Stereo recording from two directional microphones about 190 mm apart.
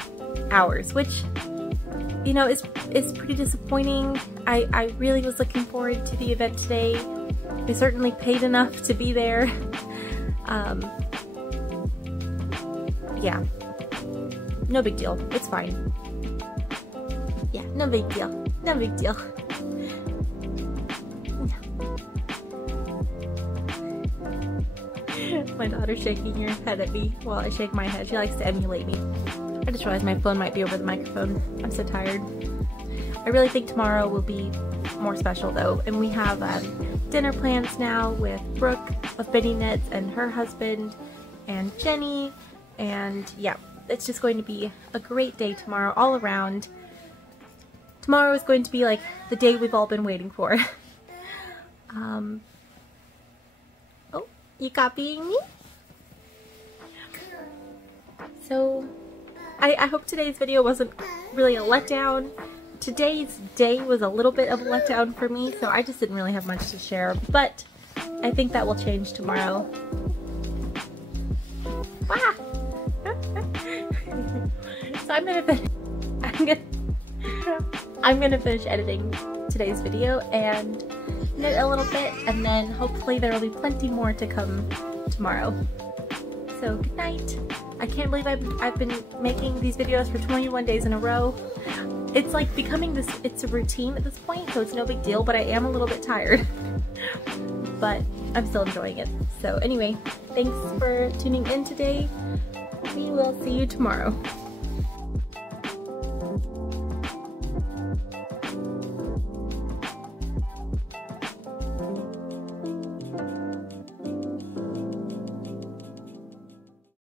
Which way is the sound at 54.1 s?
15° left (ahead or behind).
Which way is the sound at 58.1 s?
5° left (ahead or behind).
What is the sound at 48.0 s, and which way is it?
Speech, 10° left (ahead or behind).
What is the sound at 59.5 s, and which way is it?
Speech, 10° left (ahead or behind).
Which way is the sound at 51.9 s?
15° left (ahead or behind).